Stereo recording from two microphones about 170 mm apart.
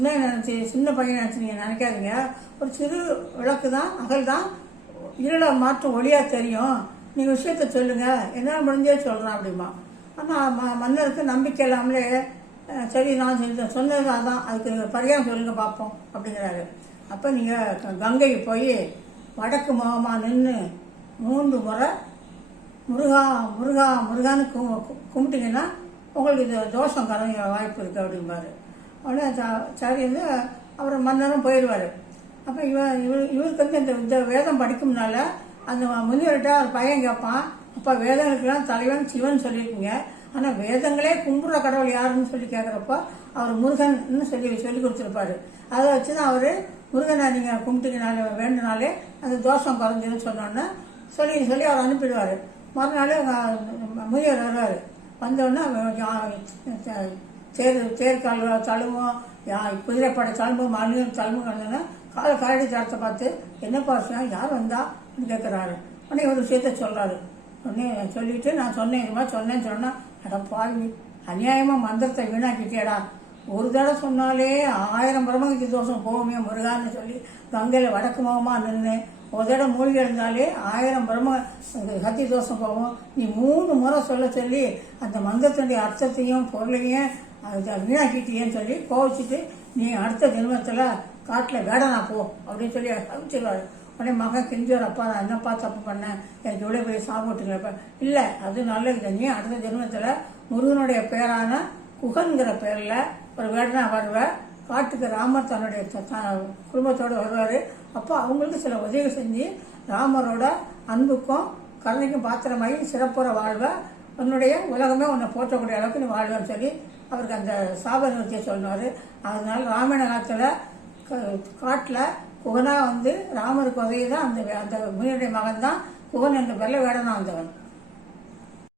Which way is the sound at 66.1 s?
15° left (ahead or behind).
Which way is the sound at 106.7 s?
15° left (ahead or behind).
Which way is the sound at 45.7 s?
15° left (ahead or behind).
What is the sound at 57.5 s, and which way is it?
A woman's voice, 20° left (ahead or behind).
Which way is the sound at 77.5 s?
15° left (ahead or behind).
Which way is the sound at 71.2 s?
10° left (ahead or behind).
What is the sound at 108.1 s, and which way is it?
A woman's voice, 15° left (ahead or behind).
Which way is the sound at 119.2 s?
15° left (ahead or behind).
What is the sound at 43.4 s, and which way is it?
A woman's voice, 10° left (ahead or behind).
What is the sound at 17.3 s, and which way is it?
A woman's voice, 15° left (ahead or behind).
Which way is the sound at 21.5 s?
15° left (ahead or behind).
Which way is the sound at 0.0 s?
15° left (ahead or behind).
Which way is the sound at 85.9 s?
15° left (ahead or behind).